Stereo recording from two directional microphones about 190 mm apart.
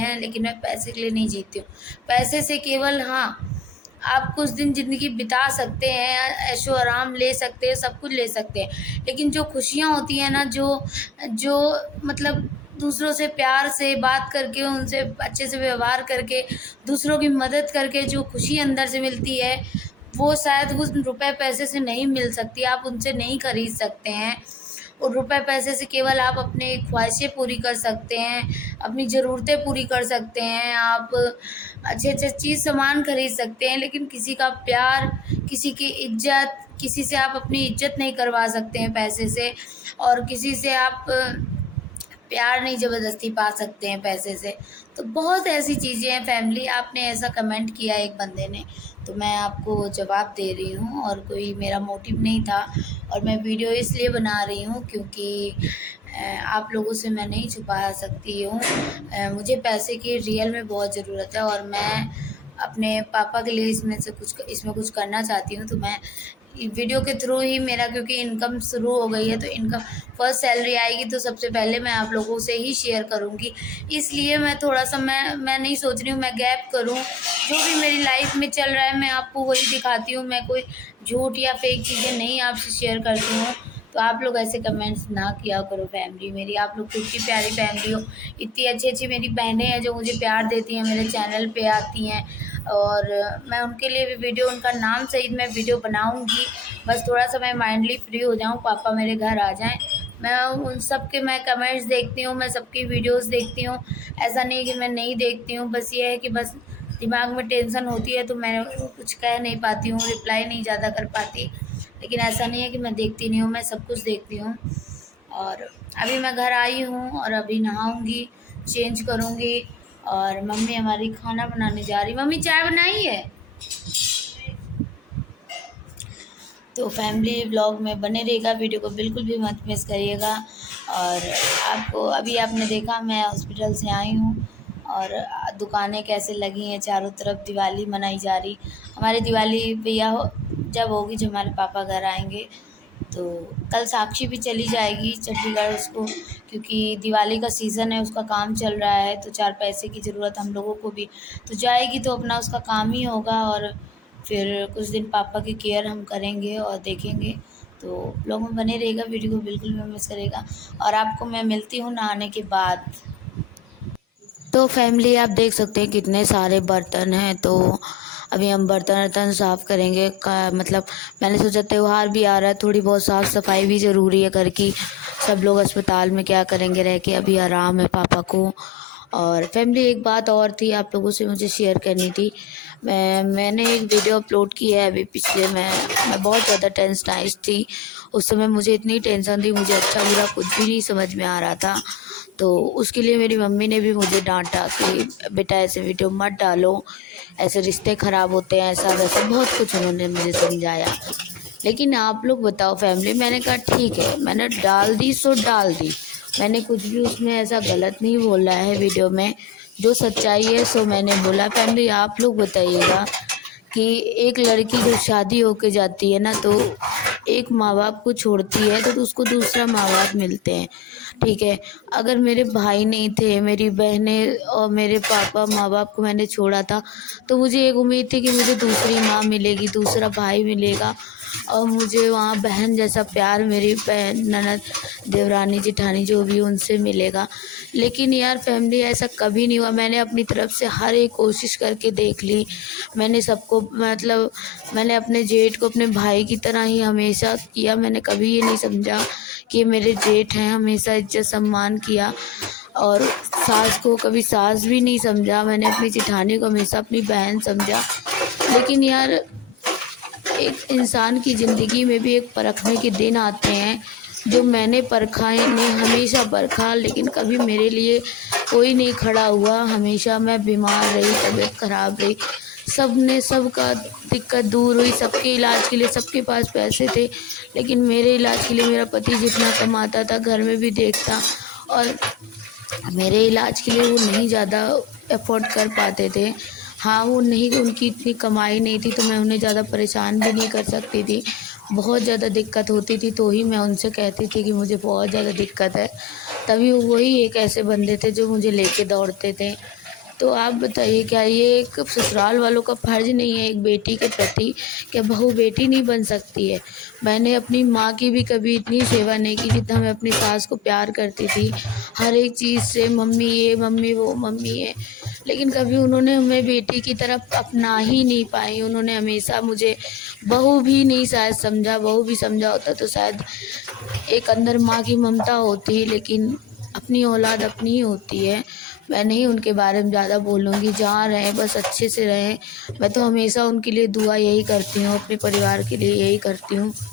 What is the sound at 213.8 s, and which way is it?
Speech, 60° left (ahead or behind).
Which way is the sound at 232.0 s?
55° left (ahead or behind).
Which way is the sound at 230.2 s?
60° left (ahead or behind).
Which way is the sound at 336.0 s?
50° left (ahead or behind).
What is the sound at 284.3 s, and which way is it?
Speech, 55° left (ahead or behind).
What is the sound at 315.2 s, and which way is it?
Speech, 50° left (ahead or behind).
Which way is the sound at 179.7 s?
50° left (ahead or behind).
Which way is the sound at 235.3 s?
55° left (ahead or behind).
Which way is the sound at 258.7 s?
55° left (ahead or behind).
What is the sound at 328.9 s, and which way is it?
Speech, 50° left (ahead or behind).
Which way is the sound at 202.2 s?
55° left (ahead or behind).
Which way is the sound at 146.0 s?
15° left (ahead or behind).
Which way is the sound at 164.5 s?
65° left (ahead or behind).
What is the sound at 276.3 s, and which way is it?
Speech, 55° left (ahead or behind).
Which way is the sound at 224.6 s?
60° left (ahead or behind).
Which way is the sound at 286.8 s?
55° left (ahead or behind).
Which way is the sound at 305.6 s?
50° left (ahead or behind).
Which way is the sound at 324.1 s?
55° left (ahead or behind).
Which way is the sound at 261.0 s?
55° left (ahead or behind).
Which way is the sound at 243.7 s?
55° left (ahead or behind).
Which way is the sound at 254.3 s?
60° left (ahead or behind).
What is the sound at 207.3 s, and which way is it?
Speech, 60° left (ahead or behind).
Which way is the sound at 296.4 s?
50° left (ahead or behind).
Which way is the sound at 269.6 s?
55° left (ahead or behind).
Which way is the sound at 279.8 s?
55° left (ahead or behind).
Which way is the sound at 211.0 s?
55° left (ahead or behind).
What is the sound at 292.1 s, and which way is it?
A woman's voice, 45° left (ahead or behind).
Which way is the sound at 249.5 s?
55° left (ahead or behind).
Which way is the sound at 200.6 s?
50° left (ahead or behind).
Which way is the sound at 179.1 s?
55° left (ahead or behind).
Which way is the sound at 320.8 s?
50° left (ahead or behind).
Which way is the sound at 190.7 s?
60° left (ahead or behind).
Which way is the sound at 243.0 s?
55° left (ahead or behind).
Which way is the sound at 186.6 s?
55° left (ahead or behind).